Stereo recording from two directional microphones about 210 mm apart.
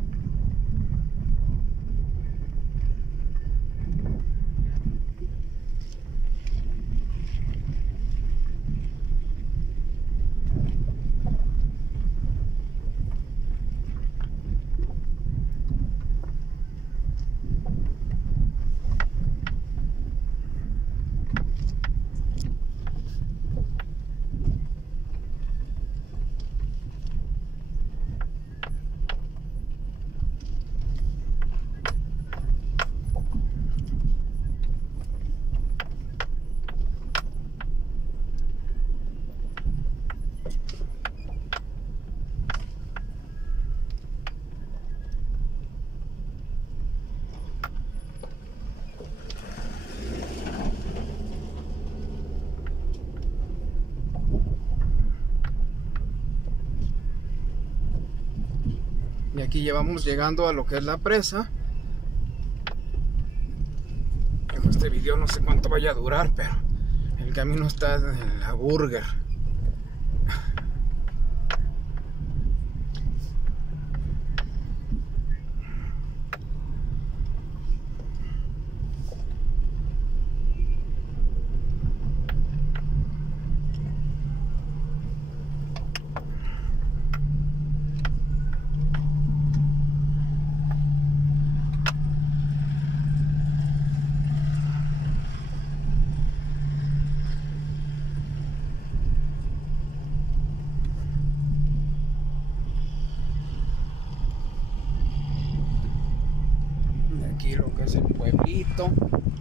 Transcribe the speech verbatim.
Y aquí ya vamos llegando a lo que es la presa. Este video no sé cuánto vaya a durar, pero el camino está en la Burger. Aquí lo que es el pueblito.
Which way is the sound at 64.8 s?
20° right (ahead or behind).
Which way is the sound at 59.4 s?
20° right (ahead or behind).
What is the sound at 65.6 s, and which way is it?
A man's voice, 20° right (ahead or behind).